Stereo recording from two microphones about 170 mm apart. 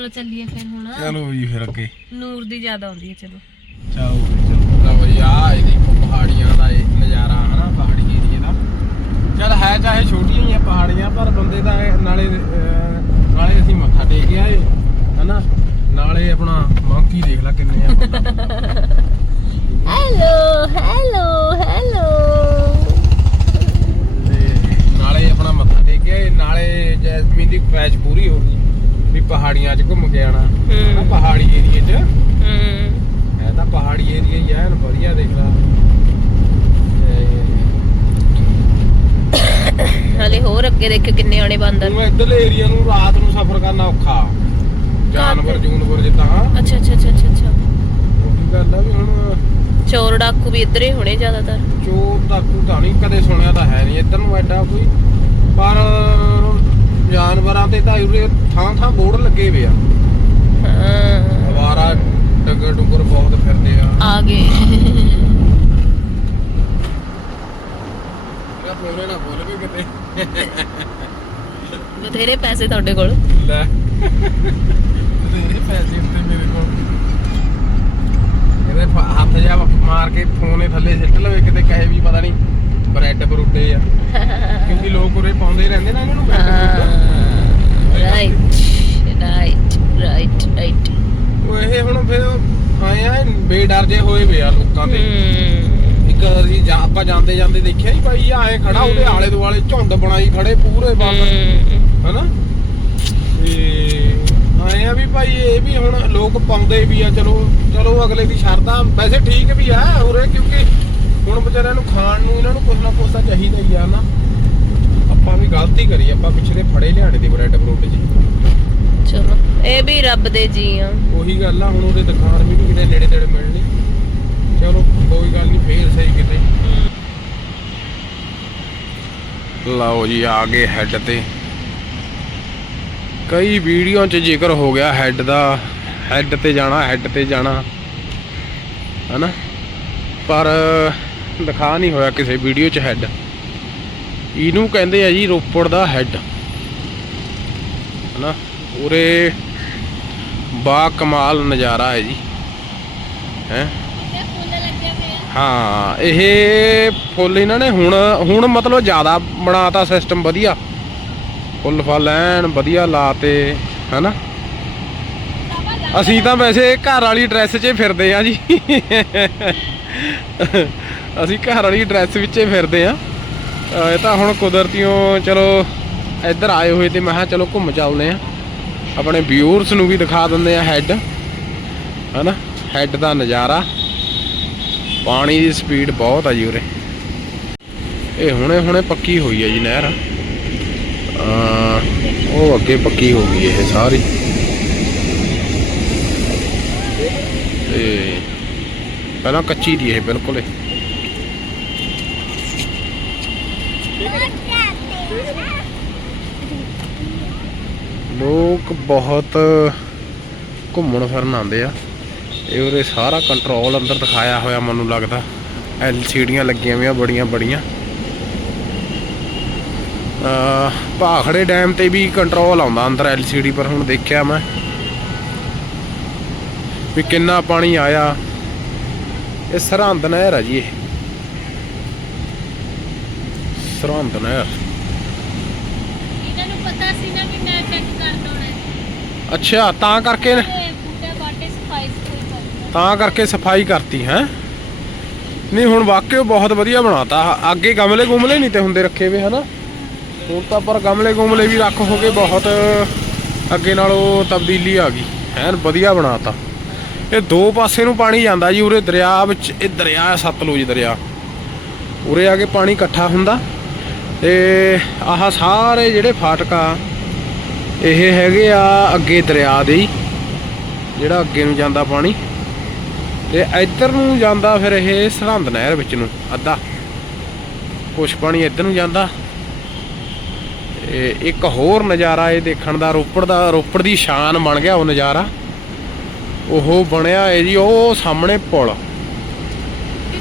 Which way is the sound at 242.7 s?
5° right (ahead or behind).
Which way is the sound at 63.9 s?
5° right (ahead or behind).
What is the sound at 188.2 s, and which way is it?
Speech, 5° left (ahead or behind).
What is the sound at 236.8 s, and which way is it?
Vehicle, 90° right.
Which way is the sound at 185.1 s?
Centre (ahead or behind).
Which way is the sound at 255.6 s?
15° right (ahead or behind).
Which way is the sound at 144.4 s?
5° left (ahead or behind).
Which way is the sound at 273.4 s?
Centre (ahead or behind).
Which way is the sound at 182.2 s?
Centre (ahead or behind).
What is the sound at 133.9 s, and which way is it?
Speech, centre (ahead or behind).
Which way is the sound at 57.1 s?
65° left (ahead or behind).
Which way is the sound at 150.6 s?
5° left (ahead or behind).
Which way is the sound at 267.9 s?
5° right (ahead or behind).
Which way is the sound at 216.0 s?
Centre (ahead or behind).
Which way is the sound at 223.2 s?
Centre (ahead or behind).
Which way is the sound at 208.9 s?
15° right (ahead or behind).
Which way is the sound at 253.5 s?
5° left (ahead or behind).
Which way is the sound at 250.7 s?
15° right (ahead or behind).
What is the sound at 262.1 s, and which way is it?
Speech, 5° left (ahead or behind).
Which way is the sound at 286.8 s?
10° left (ahead or behind).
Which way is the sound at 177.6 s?
15° left (ahead or behind).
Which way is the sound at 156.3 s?
Centre (ahead or behind).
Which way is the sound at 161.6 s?
Centre (ahead or behind).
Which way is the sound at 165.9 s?
5° right (ahead or behind).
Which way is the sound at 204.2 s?
40° right (ahead or behind).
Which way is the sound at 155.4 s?
5° left (ahead or behind).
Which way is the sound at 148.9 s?
5° left (ahead or behind).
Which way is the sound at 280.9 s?
Centre (ahead or behind).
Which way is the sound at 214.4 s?
5° left (ahead or behind).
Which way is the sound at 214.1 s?
5° right (ahead or behind).